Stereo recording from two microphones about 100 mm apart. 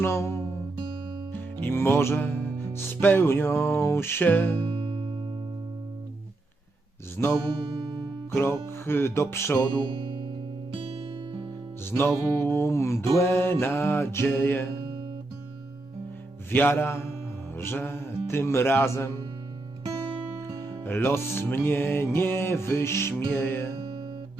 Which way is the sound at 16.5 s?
20° left (ahead or behind).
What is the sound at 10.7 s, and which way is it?
Music, 65° right (ahead or behind).